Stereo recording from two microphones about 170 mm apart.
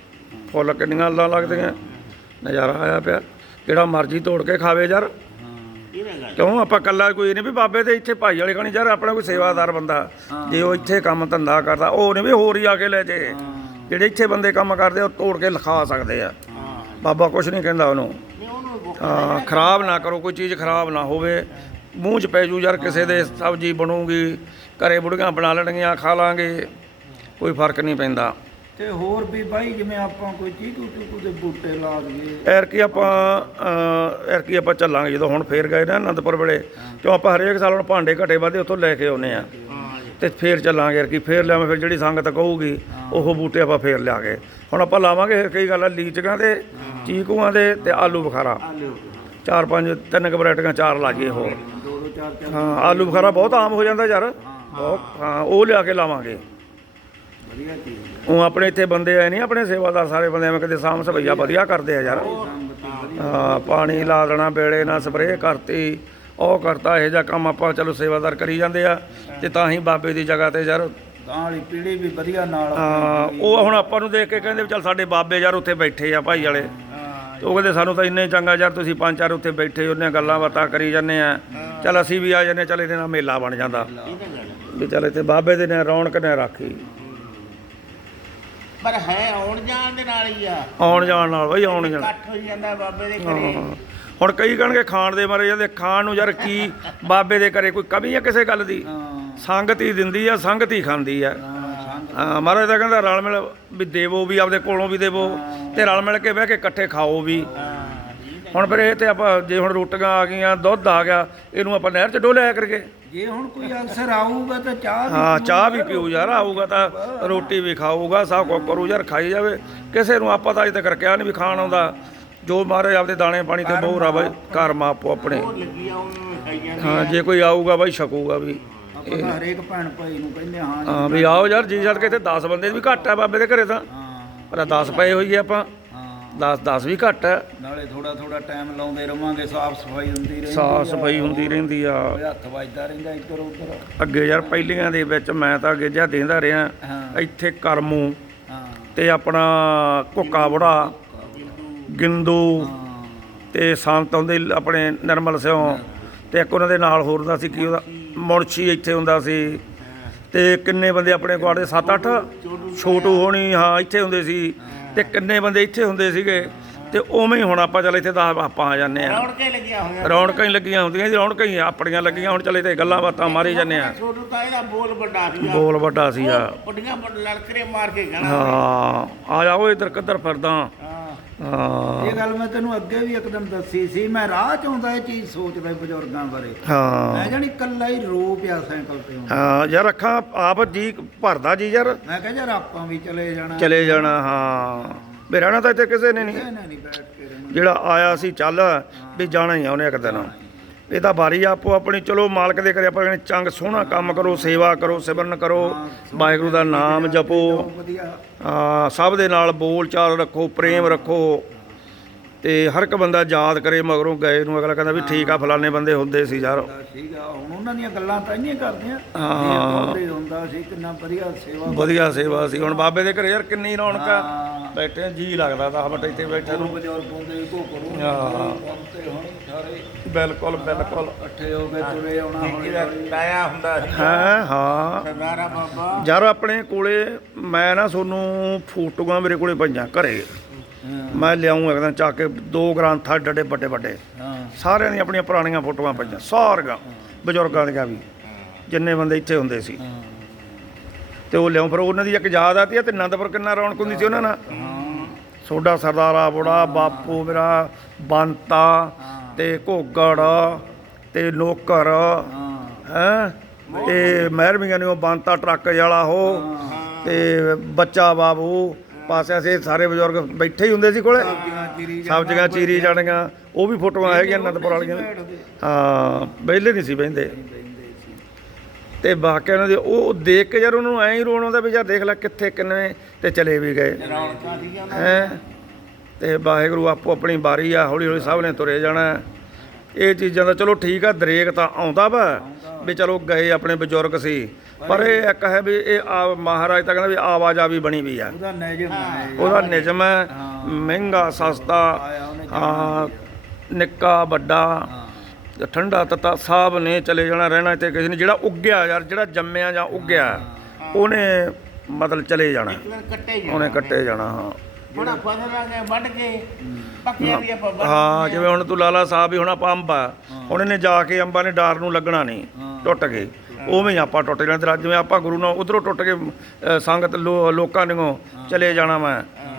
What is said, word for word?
ਫੁੱਲ ਕਿੰਨੀਆਂ ਗੱਲਾਂ ਲੱਗਦੀਆਂ, ਨਜ਼ਾਰਾ ਆਇਆ ਪਿਆ। ਜਿਹੜਾ ਮਰਜ਼ੀ ਤੋੜ ਕੇ ਖਾਵੇ ਯਾਰ, ਕਿਉਂ ਆਪਾਂ ਇਕੱਲਾ ਕੋਈ ਨਹੀਂ ਵੀ ਬਾਬੇ ਦੇ ਇੱਥੇ ਭਾਈ ਵਾਲੇ ਖਾਣੀ ਯਾਰ। ਆਪਣਾ ਕੋਈ ਸੇਵਾਦਾਰ ਬੰਦਾ ਜੇ ਉਹ ਇੱਥੇ ਕੰਮ ਧੰਦਾ ਕਰਦਾ, ਉਹ ਨਹੀਂ ਵੀ ਹੋਰ ਹੀ ਆ ਕੇ ਲੈ ਜੇ। ਜਿਹੜੇ ਇੱਥੇ ਬੰਦੇ ਕੰਮ ਕਰਦੇ ਉਹ ਤੋੜ ਕੇ ਲਿਖਾ ਸਕਦੇ ਆ, ਬਾਬਾ ਕੁਛ ਨਹੀਂ ਕਹਿੰਦਾ ਉਹਨੂੰ। ਹਾਂ, ਖਰਾਬ ਨਾ ਕਰੋ, ਕੋਈ ਚੀਜ਼ ਖਰਾਬ ਨਾ ਹੋਵੇ, ਮੂੰਹ 'ਚ ਪੈ ਜੂ ਯਾਰ ਕਿਸੇ ਦੇ। ਸਬਜ਼ੀ ਬਣੂਗੀ, ਘਰੇ ਬੁੜੀਆਂ ਬਣਾ ਲੈਣਗੀਆਂ, ਖਾ ਲਾਂਗੇ, ਕੋਈ ਫਰਕ ਨਹੀਂ ਪੈਂਦਾ। ਤੇ ਹੋਰ ਵੀ ਬਾਈ ਜਿਵੇਂ ਆਪਾਂ ਕੋਈ ਚੀਕੂ ਚੂਕੂ ਦੇ ਬੂਟੇ ਲਾ ਦਈਏ, ਐਰਕੀ ਆਪਾਂ ਐਰਕੀ ਆਪਾਂ ਚੱਲਾਂਗੇ ਜਦੋਂ ਹੁਣ ਫੇਰ ਗਏ ਨਾ ਅਨੰਦਪੁਰ ਵੇਲੇ, ਕਿਉਂ ਆਪਾਂ ਹਰੇਕ ਸਾਲ ਹੁਣ ਭਾਂਡੇ ਘਟੇ ਵਾਧੇ ਉੱਥੋਂ ਲੈ ਕੇ ਆਉਂਦੇ ਆ, ਤੇ ਫੇਰ ਚੱਲਾਂਗੇ ਐਰਕੀ। ਫੇਰ ਲਿਆਵਾਂ, ਫਿਰ ਜਿਹੜੀ ਸੰਗਤ ਕਹੂਗੀ ਉਹ ਬੂਟੇ ਆਪਾਂ ਫੇਰ ਲਿਆ ਕੇ ਹੁਣ ਆਪਾਂ ਲਾਵਾਂਗੇ। ਕਈ ਗੱਲ ਆ ਲੀਚਕਾਂ ਦੇ, ਚੀਕੂਆਂ ਦੇ ਤੇ ਆਲੂ ਬੁਖਾਰਾ, ਚਾਰ ਪੰਜ ਤਿੰਨ ਕੁ ਵਰਾਇਟੀਆਂ ਚਾਰ ਲਾ ਜੀਏ ਹੋਰ। ਹਾਂ, ਆਲੂ ਬੁਖਾਰਾ ਬਹੁਤ ਆਮ ਹੋ ਜਾਂਦਾ ਯਾਰ, ਬਹੁਤ। ਹਾਂ, ਉਹ ਲਿਆ ਕੇ ਲਾਵਾਂਗੇ। ਉਹ ਆਪਣੇ ਇੱਥੇ ਬੰਦੇ ਆਏ ਨਹੀਂ, ਆਪਣੇ ਸੇਵਾਦਾਰ ਸਾਰੇ ਬੰਦੇ ਐਵੇਂ ਕਦੇ ਸਾਂਭ ਸਭਈਆ ਵਧੀਆ ਕਰਦੇ ਆ ਯਾਰ। ਹਾਂ, ਪਾਣੀ ਲਾ ਦੇਣਾ ਵੇਲੇ ਨਾਲ, ਸਪਰੇਅ ਕਰਤੀ, ਉਹ ਕਰਤਾ, ਇਹੋ ਜਿਹਾ ਕੰਮ ਆਪਾਂ ਚਲੋ ਸੇਵਾਦਾਰ ਕਰੀ ਜਾਂਦੇ ਆ। ਤੇ ਤਾਂ ਹੀ ਬਾਬੇ ਦੀ ਜਗ੍ਹਾ 'ਤੇ ਯਾਰ ਪੀੜੀ ਵੀ ਵਧੀਆ ਨਾਲ। ਹਾਂ, ਉਹ ਹੁਣ ਆਪਾਂ ਨੂੰ ਦੇਖ ਕੇ ਕਹਿੰਦੇ ਵੀ ਚੱਲ ਸਾਡੇ ਬਾਬੇ ਯਾਰ ਉੱਥੇ ਬੈਠੇ ਆ ਭਾਈ ਵਾਲੇ, ਉਹ ਕਹਿੰਦੇ ਸਾਨੂੰ ਤਾਂ ਇੰਨਾ ਹੀ ਚੰਗਾ ਯਾਰ ਤੁਸੀਂ ਪੰਜ ਚਾਰ ਉੱਥੇ ਬੈਠੇ ਉਹਨੇ ਗੱਲਾਂ ਬਾਤਾਂ ਕਰੀ ਜਾਂਦੇ ਆ, ਚੱਲ ਅਸੀਂ ਵੀ ਆ ਜਾਂਦੇ, ਚੱਲ ਇਹਦੇ ਨਾਲ ਮੇਲਾ ਬਣ ਜਾਂਦਾ ਵੀ ਚੱਲ ਇੱਥੇ ਬਾਬੇ ਦੇ ਨੇ ਰੌਣਕ ਨੇ ਰਾਖੀ। ਪਰ ਹੈ ਆਉਣ ਜਾਣ ਦੇ ਨਾਲ ਹੀ ਆ, ਆਉਣ ਜਾਣ ਨਾਲ ਬਈ ਆਉਣ ਜਾਣ ਇਕੱਠ ਹੋਈ ਜਾਂਦਾ ਬਾਬੇ ਦੇ ਘਰੇ। ਹੁਣ ਕਈ ਕਹਿਣਗੇ ਖਾਣ ਦੇ ਮਾਰੇ ਜਾਂਦੇ, ਖਾਣ ਨੂੰ ਯਾਰ ਕੀ ਬਾਬੇ ਦੇ ਘਰੇ ਕੋਈ ਕਮੀ ਆ ਕਿਸੇ ਗੱਲ ਦੀ? ਸੰਗਤ ਹੀ ਦਿੰਦੀ ਆ, ਸੰਗਤ ਹੀ ਖਾਂਦੀ ਆ। ਹਾਂ, ਮਹਾਰਾਜ ਤਾਂ ਕਹਿੰਦਾ ਰਲ ਮਿਲ ਵੀ ਦੇਵੋ ਵੀ, ਆਪਦੇ ਕੋਲੋਂ ਵੀ ਦੇਵੋ ਤੇ ਰਲ ਮਿਲ ਕੇ ਬਹਿ ਕੇ ਇਕੱਠੇ ਖਾਓ ਵੀ। ਹੁਣ ਫਿਰ ਇਹ ਤੇ ਆਪਾਂ ਜੇ ਹੁਣ ਰੋਟੀਆਂ ਆ ਗਈਆਂ, ਦੁੱਧ ਆ ਗਿਆ, ਇਹਨੂੰ ਆਪਾਂ ਨਹਿਰ 'ਚ ਡੋਲਿਆ ਕਰਕੇ। ਜੇ ਹੁਣ ਕੋਈ ਅਕਸਰ ਆਊਗਾ ਤਾਂ ਚਾਹ, ਹਾਂ ਚਾਹ ਵੀ ਪੀਊ ਯਾਰ, ਆਊਗਾ ਤਾਂ ਰੋਟੀ ਵੀ ਖਾਊਗਾ, ਸਭ ਕੁਝ ਕਰੂ ਯਾਰ, ਖਾਈ ਜਾਵੇ। ਕਿਸੇ ਨੂੰ ਆਪਾਂ ਤਾਂ ਅਜੇ ਤੱਕ ਕਿਹਾ ਨਹੀਂ ਵੀ ਖਾਣ ਆਉਂਦਾ, ਜੋ ਮਹਾਰਾਜ ਆਪਦੇ ਦਾਣੇ ਪਾਣੀ ਤੇ ਬਹੂ ਰਾ ਬਾਈ ਘਰ ਮਾਂ ਆਪੋ ਆਪਣੇ। ਹਾਂ, ਜੇ ਕੋਈ ਆਊਗਾ ਬਾਈ ਛਕੂਗਾ ਵੀ। ਹਰੇਕ ਭੈਣ ਭਾਈ ਨੂੰ ਕਹਿੰਦੇ ਹਾਂ ਹਾਂ ਵੀ ਆਓ ਯਾਰ, ਜੀ ਛੱਡ ਕੇ ਇੱਥੇ ਦਸ ਬੰਦੇ ਵੀ ਘੱਟ ਆ ਬਾਬੇ ਦੇ ਘਰੇ ਤਾਂ, ਪਰ ਦਸ ਪਏ ਹੋਈਏ ਆਪਾਂ, ਦਸ ਦਸ ਵੀ ਘੱਟ ਹੈ। ਨਾਲੇ ਥੋੜਾ ਥੋੜਾ ਟਾਈਮ ਲਾਉਂਦੇ ਰਵਾਂਗੇ, ਸਾਫ਼ ਸਫਾਈ ਹੁੰਦੀ ਰਹਿੰਦੀ, ਸਾਫ਼ ਸਫਾਈ ਹੁੰਦੀ ਰਹਿੰਦੀ ਆ, ਹੱਥ ਵੱਜਦਾ ਰਹਿੰਦਾ ਇੱਧਰ ਉੱਧਰ। ਅੱਗੇ ਯਾਰ ਪਹਿਲੀਆਂ ਦੇ ਵਿੱਚ ਮੈਂ ਤਾਂ ਅੱਗੇ ਜਿਹਾ ਦੇਂਦਾ ਰਿਹਾ, ਇੱਥੇ ਕਰਮੂ ਤੇ ਆਪਣਾ ਘੁੱਕਾ ਬੁੜਾ, ਗਿੰਦੂ ਤੇ ਸੰਤ ਹੁੰਦੇ ਆਪਣੇ ਨਿਰਮਲ ਸਿਉਂ, ਤੇ ਇੱਕ ਉਹਨਾਂ ਦੇ ਨਾਲ ਹੋਰ ਦਾ ਸੀ ਕੀ ਉਹਦਾ ਮੁਨਸ਼ੀ ਇੱਥੇ ਹੁੰਦਾ ਸੀ, ਤੇ ਕਿੰਨੇ ਬੰਦੇ ਆਪਣੇ ਗੁਆੜ ਦੇ ਸੱਤ ਅੱਠ, ਛੋਟੂ ਹੋਣੀ ਹਾਂ ਇੱਥੇ ਹੁੰਦੇ ਸੀ, ਤੇ ਕਿੰਨੇ ਬੰਦੇ ਇੱਥੇ ਹੁੰਦੇ ਸੀਗੇ। ਤੇ ਉਵੇਂ ਹੀ ਹੁਣ ਆਪਾਂ ਚੱਲ ਇੱਥੇ ਤਾਂ ਆਪਾਂ ਆ ਜਾਂਦੇ ਹਾਂ, ਰੌਣਕਾਂ ਹੀ ਲੱਗੀਆਂ ਹੁੰਦੀਆਂ ਜੀ, ਰੌਣਕਾਂ ਹੀ ਆਪਣੀਆਂ ਲੱਗੀਆਂ। ਹੁਣ ਚੱਲੇ ਤੇ ਗੱਲਾਂ ਬਾਤਾਂ ਮਾਰੀ ਜਾਂਦੇ ਹਾਂ। ਬੋਲ ਵੱਡਾ ਸੀ, ਬੋਲ ਵੱਡਾ ਸੀਗਾ, ਹਾਂ। ਆ ਜਾਓ ਇੱਧਰ ਕਿੱਧਰ ਫਿਰਦਾ। ਹਾਂ ਇਹ ਗੱਲ ਮੈਂ ਤੈਨੂੰ ਅੱਗੇ ਵੀ ਇੱਕ ਦਿਨ ਦੱਸੀ ਸੀ। ਮੈਂ ਰਾਹ ਚ ਆਉਂਦਾ ਇਹ ਚੀਜ਼ ਸੋਚਦਾ ਬਜ਼ੁਰਗਾਂ ਬਾਰੇ। ਹਾਂ ਮੈਂ ਜਾਣੀ ਇਕੱਲਾ ਹੀ ਰੋ ਪਿਆ ਸਾਈਕਲ ਤੇ। ਹਾਂ ਯਾਰ ਅੱਖਾਂ ਆਪ ਜੀ ਭਰਦਾ ਜੀ ਯਾਰ। ਮੈਂ ਕਿਹਾ ਯਾਰ ਆਪਾਂ ਵੀ ਚਲੇ ਜਾਣਾ ਚਲੇ ਜਾਣਾ ਹਾਂ ਵੀ ਰਹਿਣਾ ਤਾਂ ਇੱਥੇ ਕਿਸੇ ਨੇ ਨਹੀਂ। ਜਿਹੜਾ ਆਇਆ ਸੀ ਚੱਲ ਵੀ ਜਾਣਾ ਹੀ ਆ ਉਹਨੇ ਇੱਕ ਦਿਨ। ਇਹ ਤਾਂ ਵਾਰੀ ਆਪੋ ਆਪਣੀ। ਚਲੋ ਮਾਲਕ ਦੇ ਕਰੇ ਆਪਾਂ ਚੰਗ ਸੋਹਣਾ ਕੰਮ ਕਰੋ, ਸੇਵਾ ਕਰੋ, ਸਿਮਰਨ ਕਰੋ, ਵਾਹਿਗੁਰੂ ਦਾ ਨਾਮ ਜਪੋ, ਹਾਂ ਸਭ ਦੇ ਨਾਲ ਬੋਲ ਚਾਲ ਰੱਖੋ, ਪ੍ਰੇਮ ਰੱਖੋ ਤੇ ਹਰ ਇੱਕ ਬੰਦਾ ਯਾਦ ਕਰੇ ਮਗਰੋਂ ਗਏ ਨੂੰ। ਅਗਲਾ ਕਹਿੰਦਾ ਵੀ ਠੀਕ ਆ ਫਲਾਣੇ ਬੰਦੇ ਹੁੰਦੇ ਸੀ ਯਾਰ। ਠੀਕ ਆ ਹੁਣ ਉਹਨਾਂ ਦੀਆਂ ਗੱਲਾਂ ਤਾਂ ਇੰਨੀਆਂ ਕਰਦੇ ਆ। ਹਾਂ ਹੁੰਦਾ ਸੀ ਕਿੰਨਾ ਵਧੀਆ ਸੇਵਾ ਵਧੀਆ ਸੇਵਾ ਸੀ। ਹੁਣ ਬਾਬੇ ਦੇ ਘਰੇ ਯਾਰ ਕਿੰਨੀ ਰੌਣਕ ਆ। ਬੈਠੇ ਜੀ ਲੱਗਦਾ ਤਾਂ ਬਟ ਇੱਥੇ ਬੈਠੇ ਨੂੰ ਬਜ਼ੁਰਗ ਹੁੰਦੇ ਕੋ ਕਰੋ। ਹਾਂ ਬਿਲਕੁਲ ਬਿਲਕੁਲ ਇਕੱਠੇ ਹੋ ਕੇ ਤੁਰੇ ਆਉਣਾ ਤਾਇਆ ਹੁੰਦਾ ਹੈ। ਹਾਂ ਸਰਦਾਰਾ ਬਾਬਾ ਯਾਰ ਆਪਣੇ ਕੋਲੇ ਮੈਂ ਨਾ ਤੁਹਾਨੂੰ ਫੋਟੋਆਂ ਮੇਰੇ ਕੋਲੇ ਪਈਆਂ ਘਰੇ। ਮੈਂ ਲਿਆਊਂ ਇੱਕ ਦਿਨ ਚੱਕ ਕੇ ਦੋ ਗ੍ਰੰਥ ਡੇ ਵੱਡੇ ਵੱਡੇ ਸਾਰਿਆਂ ਦੀਆਂ ਆਪਣੀਆਂ ਪੁਰਾਣੀਆਂ ਫੋਟੋਆਂ ਪਈਆਂ ਸਾਰੀਆਂ ਬਜ਼ੁਰਗਾਂ ਦੀਆਂ ਵੀ ਜਿੰਨੇ ਬੰਦੇ ਇੱਥੇ ਹੁੰਦੇ ਸੀ। ਤੇ ਉਹ ਲਿਆਉਂ ਫਿਰ ਉਹਨਾਂ ਦੀ ਇੱਕ ਯਾਦ ਆਤੀ ਹੈ। ਤੇ ਅਨੰਦਪੁਰ ਕਿੰਨਾ ਰੌਣਕ ਹੁੰਦੀ ਸੀ ਉਹਨਾਂ ਨਾਲ। ਸੋਡਾ ਸਰਦਾਰਾ ਬੁੜਾ ਬਾਪੂ ਮੇਰਾ ਬੰਤਾ ਤੇ ਘੋਗੜ ਤੇ ਨੌਕਰ ਹੈਂ ਤੇ ਮਹਿਰਮੀਆਂ ਨੇ ਉਹ ਬੰਤਾ ਟਰੱਕ ਵਾਲਾ ਉਹ ਤੇ ਬੱਚਾ ਬਾਬੂ ਪਾਸੇ ਅਸੀਂ ਸਾਰੇ ਬਜ਼ੁਰਗ ਬੈਠੇ ਹੀ ਹੁੰਦੇ ਸੀ ਕੋਲੇ। ਸਬਜ਼ੀਆਂ ਚੀਰੀ ਜਾਣੀਆਂ ਉਹ ਵੀ ਫੋਟੋਆਂ ਹੈਗੀਆਂ ਅਨੰਦਪੁਰ ਵਾਲੀਆਂ। ਹਾਂ ਵਿਹਲੇ ਨਹੀਂ ਸੀ ਬਹਿੰਦੇ। ਤੇ ਬਾਕੀ ਉਹਨਾਂ ਦੇ ਉਹ ਦੇਖ ਕੇ ਯਾਰ ਉਹਨੂੰ ਐਂ ਹੀ ਰੋਣ ਆਉਂਦਾ ਵੀ ਯਾਰ ਦੇਖ ਲੈ ਕਿੱਥੇ ਕਿੰਨੇ ਤੇ ਚਲੇ ਵੀ ਗਏ ਹੈਂ। ਤੇ ਵਾਹਿਗੁਰੂ ਆਪੋ ਆਪਣੀ ਵਾਰੀ ਆ। ਹੌਲੀ ਹੌਲੀ ਸਭ ਨੇ ਤੁਰੇ ਜਾਣਾ। ਇਹ ਚੀਜ਼ਾਂ ਦਾ ਚਲੋ ਠੀਕ ਆ ਦਰੇਕ ਤਾਂ ਆਉਂਦਾ ਵਾ ਵੀ ਚਲੋ ਗਏ ਆਪਣੇ ਬਜ਼ੁਰਗ ਸੀ। ਪਰ ਇਹ ਇੱਕ ਹੈ ਵੀ ਇਹ ਆ ਮਹਾਰਾਜ ਤਾਂ ਕਹਿੰਦਾ ਵੀ ਆਵਾਜਾਵੀ ਬਣੀ ਵੀ ਆ। ਉਹਦਾ ਨਿਯਮ ਹੈ ਮਹਿੰਗਾ ਸਸਤਾ ਹਾਂ ਨਿੱਕਾ ਵੱਡਾ ਠੰਡਾ ਤੱਤਾ ਸਭ ਨੇ ਚਲੇ ਜਾਣਾ ਰਹਿਣਾ ਇੱਥੇ ਕਿਸੇ ਨੇ। ਜਿਹੜਾ ਉੱਗਿਆ ਯਾਰ ਜਿਹੜਾ ਜੰਮਿਆ ਜਾਂ ਉੱਗਿਆ ਉਹਨੇ ਮਤਲਬ ਚਲੇ ਜਾਣਾ ਉਹਨੇ ਕੱਟੇ ਜਾਣਾ। ਹਾਂ ਹਾਂ ਜਿਵੇਂ ਹੁਣ ਤੂੰ ਲਾਲਾ ਸਾਹਿਬ ਵੀ ਹੁਣ ਆਪਾਂ ਅੰਬ ਆ ਹੁਣ ਇਹਨੇ ਜਾ ਕੇ ਅੰਬਾਂ ਨੇ ਡਾਰ ਨੂੰ ਲੱਗਣਾ ਨਹੀਂ ਟੁੱਟ ਗਏ ਉਵੇਂ ਹੀ ਆਪਾਂ ਟੁੱਟ ਜਾਣਾ। ਜਿਵੇਂ ਆਪਾਂ ਗੁਰੂ ਨਾਲ ਉੱਧਰੋਂ ਟੁੱਟ ਕੇ ਸੰਗਤ ਲੋ ਲੋਕਾਂ ਨੂੰ ਚਲੇ ਜਾਣਾ ਮੈਂ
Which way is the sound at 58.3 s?
10° left (ahead or behind).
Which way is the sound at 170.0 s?
Centre (ahead or behind).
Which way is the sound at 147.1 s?
10° right (ahead or behind).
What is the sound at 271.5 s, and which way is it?
A man's voice, 5° left (ahead or behind).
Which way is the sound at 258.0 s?
10° left (ahead or behind).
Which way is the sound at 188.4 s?
25° left (ahead or behind).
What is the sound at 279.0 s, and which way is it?
A man's voice, centre (ahead or behind).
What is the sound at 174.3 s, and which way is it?
A man's voice, 20° left (ahead or behind).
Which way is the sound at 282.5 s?
5° left (ahead or behind).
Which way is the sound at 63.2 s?
15° left (ahead or behind).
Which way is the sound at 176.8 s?
15° left (ahead or behind).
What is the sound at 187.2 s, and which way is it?
A man's voice, 25° left (ahead or behind).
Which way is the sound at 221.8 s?
Centre (ahead or behind).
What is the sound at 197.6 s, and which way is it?
A man's voice, 5° right (ahead or behind).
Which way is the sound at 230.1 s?
10° right (ahead or behind).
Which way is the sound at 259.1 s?
5° left (ahead or behind).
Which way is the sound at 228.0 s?
15° right (ahead or behind).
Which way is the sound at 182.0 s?
Centre (ahead or behind).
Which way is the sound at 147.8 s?
5° left (ahead or behind).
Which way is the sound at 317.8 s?
Centre (ahead or behind).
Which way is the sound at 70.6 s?
Centre (ahead or behind).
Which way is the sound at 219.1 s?
Centre (ahead or behind).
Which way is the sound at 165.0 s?
5° left (ahead or behind).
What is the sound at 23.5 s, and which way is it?
Speech, 5° right (ahead or behind).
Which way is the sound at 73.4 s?
15° right (ahead or behind).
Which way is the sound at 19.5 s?
5° left (ahead or behind).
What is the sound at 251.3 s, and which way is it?
A man's voice, 5° left (ahead or behind).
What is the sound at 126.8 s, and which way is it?
A man's voice, centre (ahead or behind).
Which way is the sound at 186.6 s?
Centre (ahead or behind).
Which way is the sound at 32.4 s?
Centre (ahead or behind).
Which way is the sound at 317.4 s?
15° left (ahead or behind).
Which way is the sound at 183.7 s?
15° left (ahead or behind).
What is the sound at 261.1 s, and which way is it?
A man's voice, 10° left (ahead or behind).